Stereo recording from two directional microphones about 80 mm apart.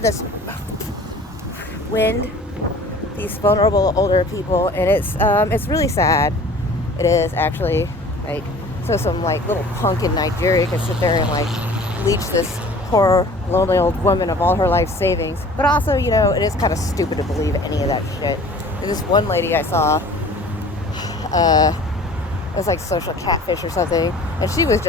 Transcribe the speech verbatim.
this wind, these vulnerable older people, and it's um it's really sad. It is actually, like, so some like little punk in Nigeria can sit there and like leech this poor lonely old woman of all her life savings. But also, you know, it is kind of stupid to believe any of that shit. There's this one lady I saw, uh it was like social catfish or something, and she was just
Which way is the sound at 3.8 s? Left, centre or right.
Left.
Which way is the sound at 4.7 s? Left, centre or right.
Left.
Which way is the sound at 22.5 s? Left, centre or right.
Left.